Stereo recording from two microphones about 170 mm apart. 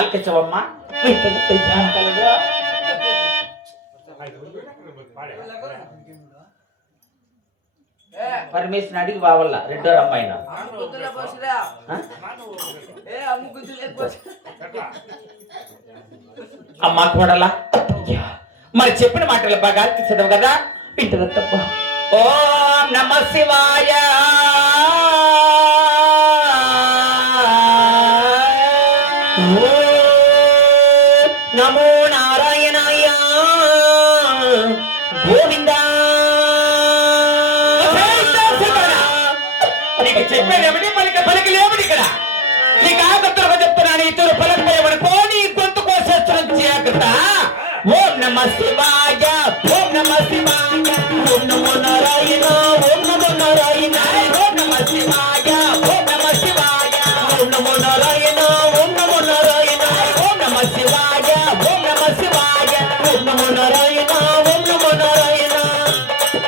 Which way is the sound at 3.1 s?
15° right (ahead or behind).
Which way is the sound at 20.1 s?
40° right (ahead or behind).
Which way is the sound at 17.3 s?
40° right (ahead or behind).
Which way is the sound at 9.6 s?
45° right (ahead or behind).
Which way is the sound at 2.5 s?
40° right (ahead or behind).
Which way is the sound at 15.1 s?
90° right.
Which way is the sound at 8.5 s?
15° right (ahead or behind).